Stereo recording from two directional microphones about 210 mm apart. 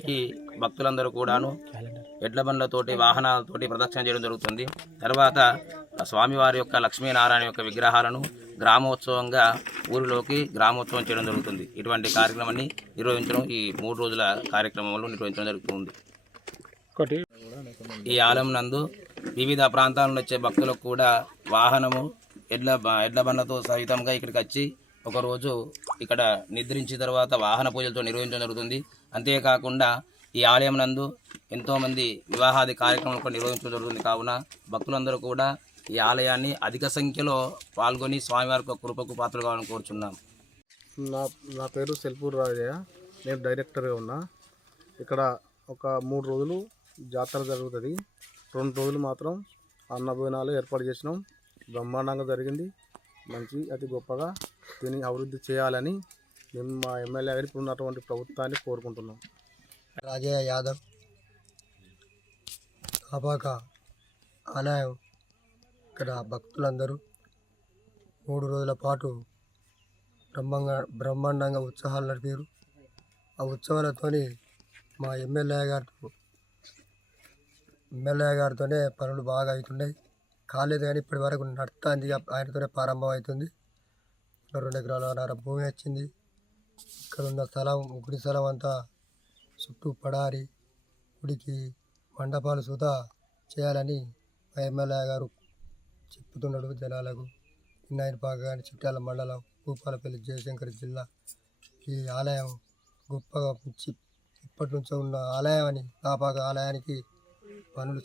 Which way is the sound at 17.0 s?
10° right (ahead or behind).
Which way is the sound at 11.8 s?
5° left (ahead or behind).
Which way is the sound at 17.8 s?
Centre (ahead or behind).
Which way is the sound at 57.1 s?
5° right (ahead or behind).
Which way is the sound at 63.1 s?
Centre (ahead or behind).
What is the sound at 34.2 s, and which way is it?
A man's voice, 20° right (ahead or behind).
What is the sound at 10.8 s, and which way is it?
Speech, 35° left (ahead or behind).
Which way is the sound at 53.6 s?
10° right (ahead or behind).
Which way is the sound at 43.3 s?
5° right (ahead or behind).